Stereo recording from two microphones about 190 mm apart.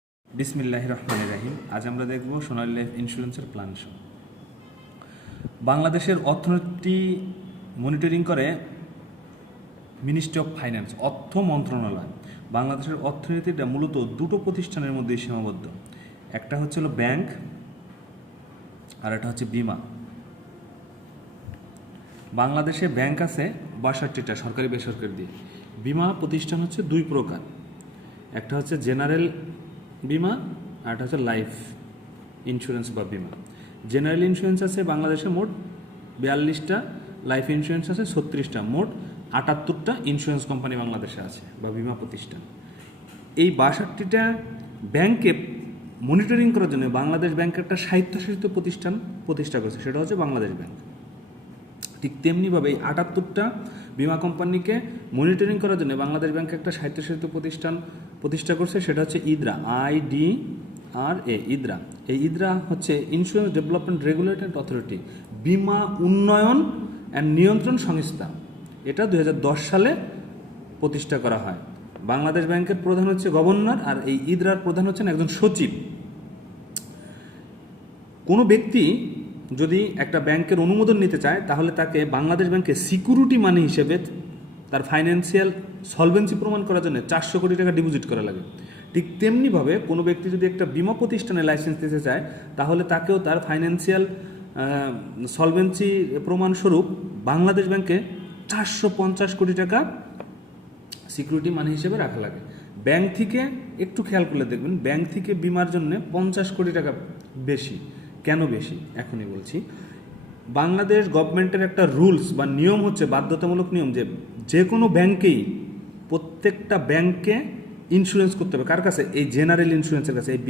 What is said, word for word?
বিসমিল্লাহির রহমানির রহিম। আজ আমরা দেখব সোনালী লাইফ ইন্স্যুরেন্সের প্ল্যান শো। বাংলাদেশের অর্থনীতি মনিটরিং করে মিনিস্ট্রি অফ ফাইন্যান্স, অর্থ মন্ত্রণালয়। বাংলাদেশের অর্থনীতিটা মূলত দুটো প্রতিষ্ঠানের মধ্যে সীমাবদ্ধ, একটা হচ্ছে হলো ব্যাংক আর একটা হচ্ছে বিমা। বাংলাদেশে ব্যাংক আছে বাষট্টিটা সরকারি বেসরকারি দিয়ে। বিমা প্রতিষ্ঠান হচ্ছে দুই প্রকার, একটা হচ্ছে জেনারেল বিমা আর একটা হচ্ছে লাইফ ইন্স্যুরেন্স বা বিমা। জেনারেল ইন্স্যুরেন্স আছে বাংলাদেশে মোট বিয়াল্লিশটা, লাইফ ইন্স্যুরেন্স আছে ছত্রিশটা, মোট আটাত্তরটা ইন্স্যুরেন্স কোম্পানি বাংলাদেশে আছে বা বিমা প্রতিষ্ঠান। এই বাষট্টিটা ব্যাংকে মনিটরিং করার জন্য বাংলাদেশ ব্যাংক একটা স্বায়ত্তশাসিত প্রতিষ্ঠান প্রতিষ্ঠা করেছে, সেটা হচ্ছে বাংলাদেশ ব্যাংক। ঠিক তেমনিভাবে এই আটাত্তরটা বিমা কোম্পানিকে মনিটরিং করার জন্য বাংলাদেশ ব্যাংক একটা স্বায়ত্তশাসিত প্রতিষ্ঠান প্রতিষ্ঠা করছে, সেটা হচ্ছে ইদরা, আই ডি আর এ, ইদরা। এই ইদরা হচ্ছে ইন্স্যুরেন্স ডেভেলপমেন্ট রেগুলেটরি অথরিটি, বিমা উন্নয়ন অ্যান্ড নিয়ন্ত্রণ সংস্থা। এটা দুই হাজার দশ সালে প্রতিষ্ঠা করা হয়। বাংলাদেশ ব্যাংকের প্রধান হচ্ছে গভর্নর, আর এই ইদরার প্রধান হচ্ছেন একজন সচিব। কোনো ব্যক্তি যদি একটা ব্যাংকের অনুমোদন নিতে চায় তাহলে তাকে বাংলাদেশ ব্যাংকে সিকিউরিটি মানি হিসেবে তার ফাইন্যান্সিয়াল সলভেন্সি প্রমাণ করার জন্য চারশো কোটি টাকা ডিপোজিট করা লাগে। ঠিক তেমনিভাবে কোনো ব্যক্তি যদি একটা বিমা প্রতিষ্ঠানে লাইসেন্স দিতে চায় তাহলে তাকেও তার ফাইন্যান্সিয়াল সলভেন্সি প্রমাণস্বরূপ বাংলাদেশ ব্যাংকে চারশো পঞ্চাশ কোটি টাকা সিকিউরিটি মানি হিসেবে রাখা লাগে। ব্যাংক থেকে একটু খেয়াল করলে দেখবেন, ব্যাংক থেকে বিমার জন্য পঞ্চাশ কোটি টাকা বেশি। কেন বেশি এখনই বলছি। বাংলাদেশ গভর্নমেন্টের একটা রুলস বা নিয়ম হচ্ছে, বাধ্যতামূলক নিয়ম, যে যে কোনো ব্যাংকেই প্রত্যেকটা ব্যাংকে ইন্স্যুরেন্স করতে হবে। কার কাছে? এই জেনারেল ইন্স্যুরেন্সের কাছে। এই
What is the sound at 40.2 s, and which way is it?
Speech, 65° right (ahead or behind).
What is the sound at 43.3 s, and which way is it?
Speech, 65° right (ahead or behind).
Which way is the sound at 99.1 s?
60° right (ahead or behind).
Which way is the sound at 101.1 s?
60° right (ahead or behind).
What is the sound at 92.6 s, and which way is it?
A man's voice, 65° right (ahead or behind).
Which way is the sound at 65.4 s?
65° right (ahead or behind).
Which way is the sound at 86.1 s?
60° right (ahead or behind).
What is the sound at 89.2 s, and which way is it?
A man's voice, 60° right (ahead or behind).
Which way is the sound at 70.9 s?
65° right (ahead or behind).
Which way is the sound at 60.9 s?
65° right (ahead or behind).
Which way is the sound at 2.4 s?
65° right (ahead or behind).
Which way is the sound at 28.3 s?
60° right (ahead or behind).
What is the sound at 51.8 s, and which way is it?
Speech, 65° right (ahead or behind).